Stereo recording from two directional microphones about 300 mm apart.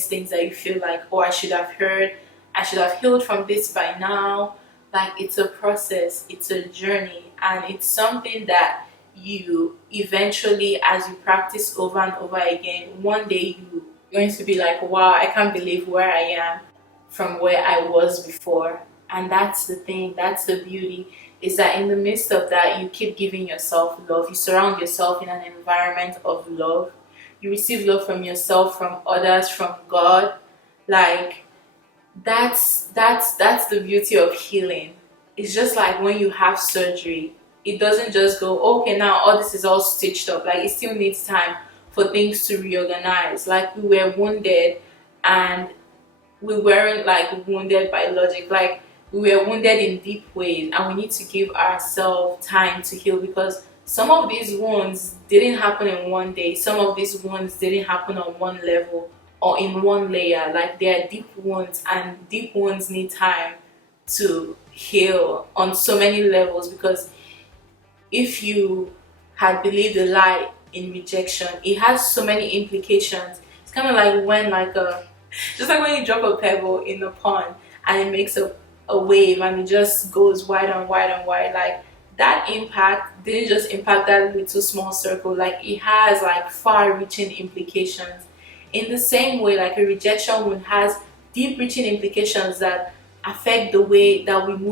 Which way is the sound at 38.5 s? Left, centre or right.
Right.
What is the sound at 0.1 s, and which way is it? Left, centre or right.
Speech, centre.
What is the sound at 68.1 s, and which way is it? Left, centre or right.
Speech, centre.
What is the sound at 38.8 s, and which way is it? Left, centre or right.
Speech, centre.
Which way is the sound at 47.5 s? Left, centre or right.
Centre.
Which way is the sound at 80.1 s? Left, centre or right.
Centre.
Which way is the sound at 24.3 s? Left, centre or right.
Centre.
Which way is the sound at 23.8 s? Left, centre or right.
Centre.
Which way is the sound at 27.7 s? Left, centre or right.
Centre.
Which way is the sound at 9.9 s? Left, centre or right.
Centre.